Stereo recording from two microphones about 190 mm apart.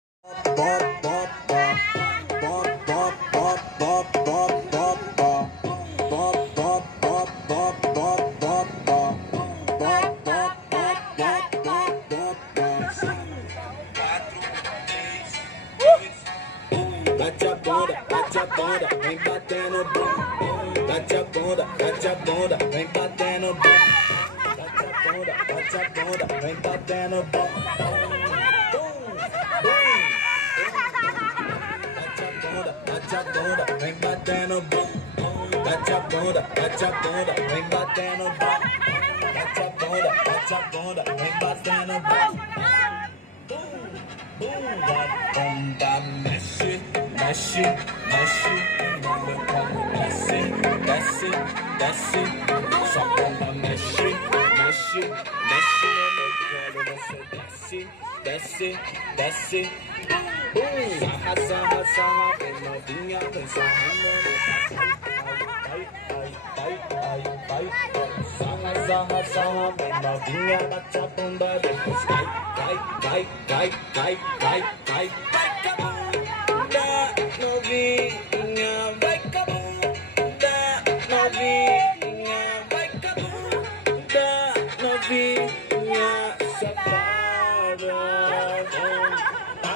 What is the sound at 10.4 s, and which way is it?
Music, 35° left (ahead or behind).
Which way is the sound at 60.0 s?
50° left (ahead or behind).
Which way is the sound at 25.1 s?
45° left (ahead or behind).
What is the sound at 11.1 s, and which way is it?
Music, 55° left (ahead or behind).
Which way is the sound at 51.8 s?
80° left.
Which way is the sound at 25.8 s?
50° left (ahead or behind).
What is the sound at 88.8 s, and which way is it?
Music, 70° left (ahead or behind).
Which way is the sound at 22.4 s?
65° left (ahead or behind).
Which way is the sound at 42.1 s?
65° left (ahead or behind).